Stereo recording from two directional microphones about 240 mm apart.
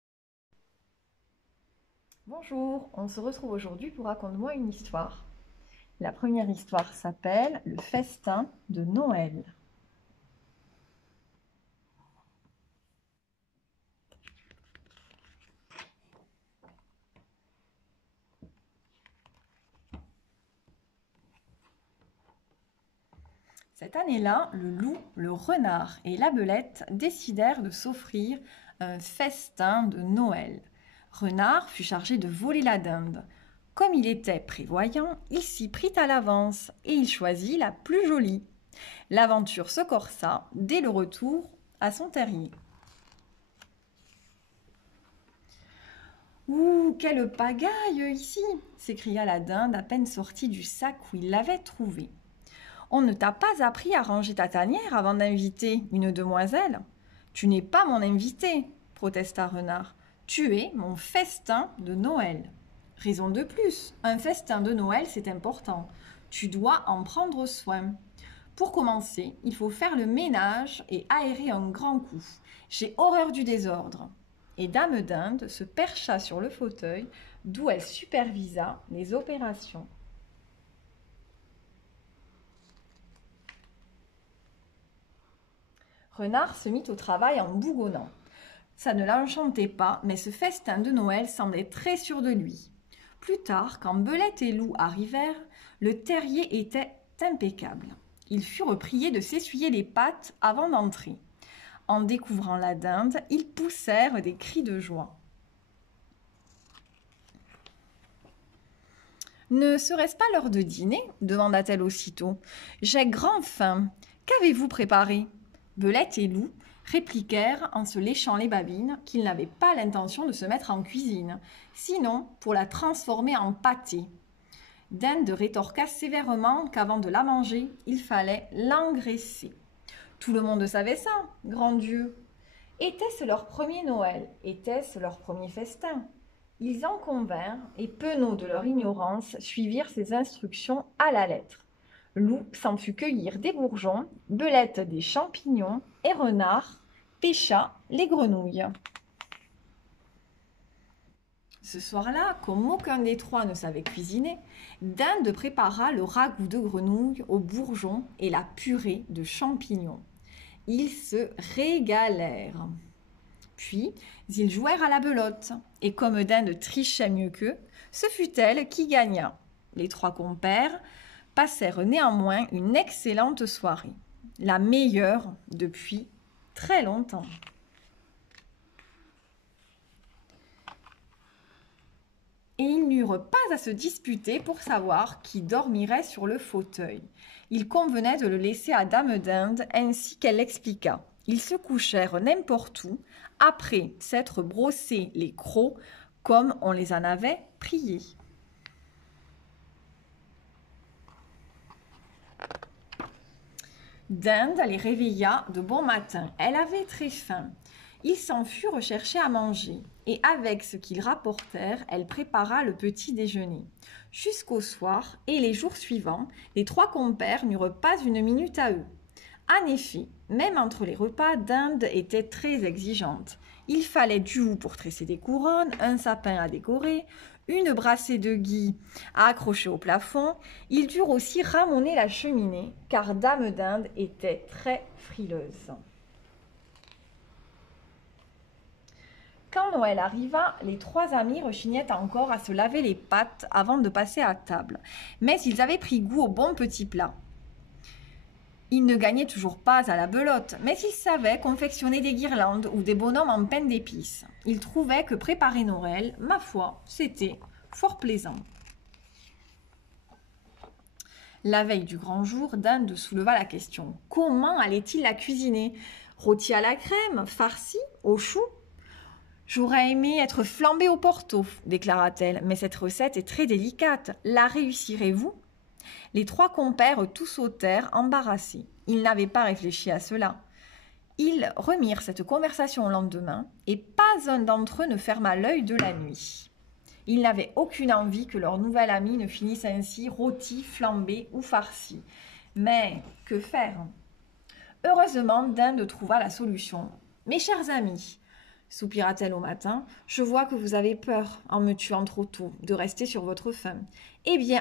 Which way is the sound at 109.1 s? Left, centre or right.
Left.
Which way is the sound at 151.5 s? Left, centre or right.
Left.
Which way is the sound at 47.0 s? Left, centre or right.
Left.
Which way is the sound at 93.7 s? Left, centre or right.
Left.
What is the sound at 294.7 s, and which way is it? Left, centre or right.
A woman's voice, left.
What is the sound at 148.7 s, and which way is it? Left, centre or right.
Typing, centre.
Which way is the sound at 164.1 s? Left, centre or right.
Left.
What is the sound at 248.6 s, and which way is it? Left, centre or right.
A woman's voice, left.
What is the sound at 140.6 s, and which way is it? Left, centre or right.
A woman's voice, centre.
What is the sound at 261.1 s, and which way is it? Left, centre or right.
A woman's voice, left.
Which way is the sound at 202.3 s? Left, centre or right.
Centre.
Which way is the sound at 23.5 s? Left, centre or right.
Left.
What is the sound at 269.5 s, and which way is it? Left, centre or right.
A woman's voice, left.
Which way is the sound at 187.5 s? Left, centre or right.
Left.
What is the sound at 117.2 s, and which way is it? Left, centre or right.
A woman's voice, left.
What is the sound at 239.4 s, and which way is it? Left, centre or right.
A woman's voice, centre.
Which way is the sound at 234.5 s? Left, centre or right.
Centre.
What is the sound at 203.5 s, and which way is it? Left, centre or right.
A woman's voice, left.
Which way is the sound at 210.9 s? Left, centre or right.
Left.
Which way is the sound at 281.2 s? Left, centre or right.
Left.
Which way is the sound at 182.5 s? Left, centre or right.
Left.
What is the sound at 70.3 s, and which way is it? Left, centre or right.
A woman's voice, left.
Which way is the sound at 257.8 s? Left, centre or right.
Left.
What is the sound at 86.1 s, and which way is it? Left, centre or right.
A woman's voice, centre.